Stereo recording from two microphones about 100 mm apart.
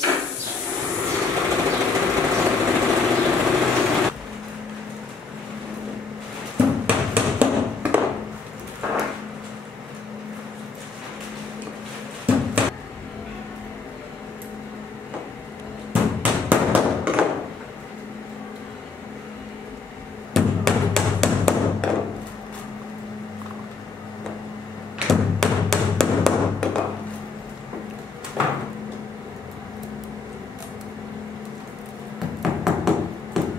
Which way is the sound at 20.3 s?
5° left (ahead or behind).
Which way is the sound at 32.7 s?
5° right (ahead or behind).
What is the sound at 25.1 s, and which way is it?
Tap, 5° left (ahead or behind).